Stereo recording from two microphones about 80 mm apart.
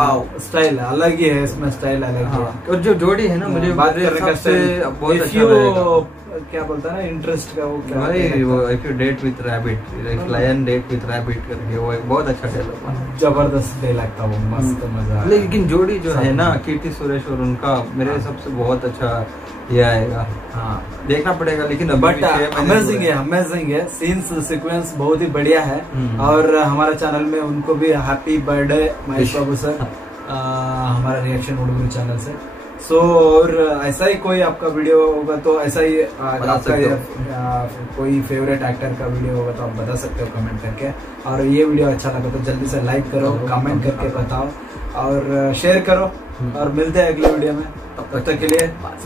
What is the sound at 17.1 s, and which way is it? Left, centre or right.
Speech, centre.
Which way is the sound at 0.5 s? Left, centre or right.
Right.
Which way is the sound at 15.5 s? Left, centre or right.
Left.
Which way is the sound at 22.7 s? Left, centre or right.
Right.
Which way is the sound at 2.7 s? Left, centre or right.
Centre.